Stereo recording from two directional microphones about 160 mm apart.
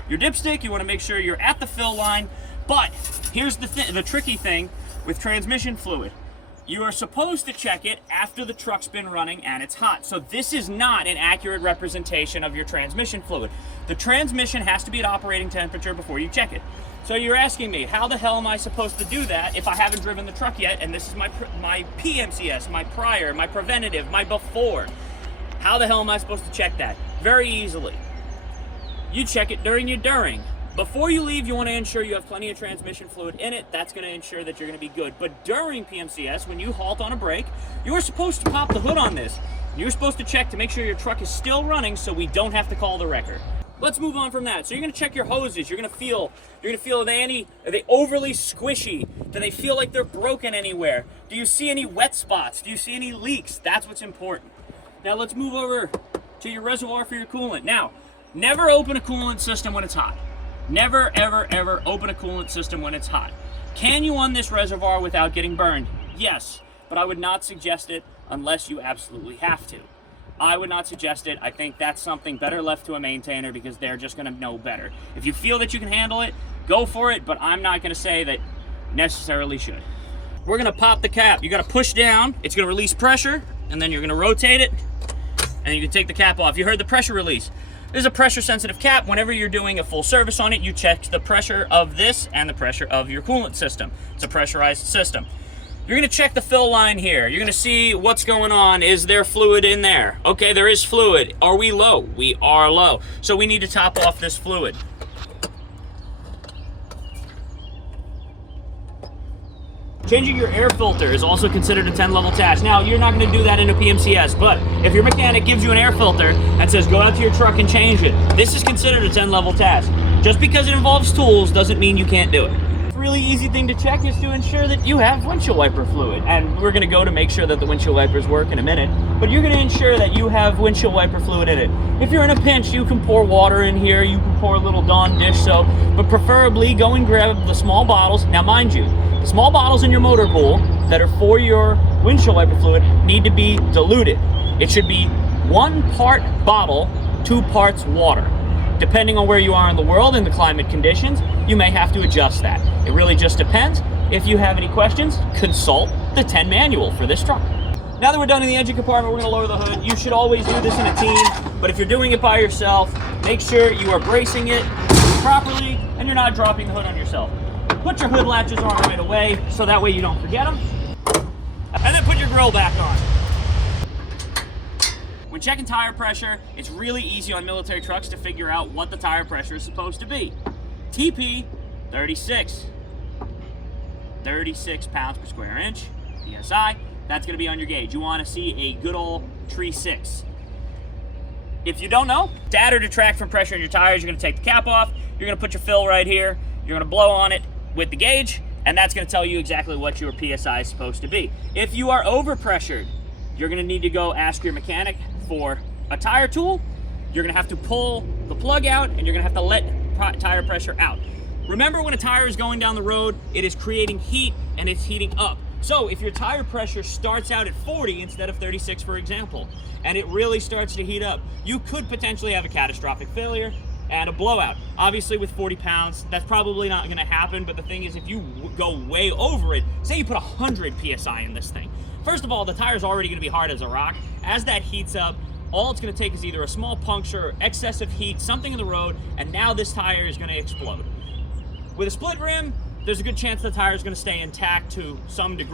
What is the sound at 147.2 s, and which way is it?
Speech, 30° left (ahead or behind).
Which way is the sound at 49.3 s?
90° left.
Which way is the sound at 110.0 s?
20° left (ahead or behind).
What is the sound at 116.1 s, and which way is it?
Speech, 30° left (ahead or behind).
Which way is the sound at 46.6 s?
65° left (ahead or behind).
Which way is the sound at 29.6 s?
40° left (ahead or behind).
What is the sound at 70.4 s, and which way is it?
Speech, 35° left (ahead or behind).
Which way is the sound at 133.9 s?
30° left (ahead or behind).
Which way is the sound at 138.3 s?
30° left (ahead or behind).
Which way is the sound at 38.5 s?
35° left (ahead or behind).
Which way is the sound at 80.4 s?
70° left (ahead or behind).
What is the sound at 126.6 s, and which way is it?
Speech, 25° left (ahead or behind).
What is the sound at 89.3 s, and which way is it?
Speech, 60° left (ahead or behind).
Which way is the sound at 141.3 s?
30° left (ahead or behind).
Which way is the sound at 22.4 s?
60° left (ahead or behind).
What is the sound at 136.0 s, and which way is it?
Speech, 30° left (ahead or behind).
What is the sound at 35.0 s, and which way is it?
Speech, 45° left (ahead or behind).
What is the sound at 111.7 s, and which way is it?
Speech, 25° left (ahead or behind).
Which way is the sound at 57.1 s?
60° left (ahead or behind).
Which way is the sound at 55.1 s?
35° left (ahead or behind).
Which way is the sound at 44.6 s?
55° left (ahead or behind).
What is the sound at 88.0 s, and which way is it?
Speech, 65° left (ahead or behind).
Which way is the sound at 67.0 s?
35° left (ahead or behind).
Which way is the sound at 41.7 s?
45° left (ahead or behind).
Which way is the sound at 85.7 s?
70° left (ahead or behind).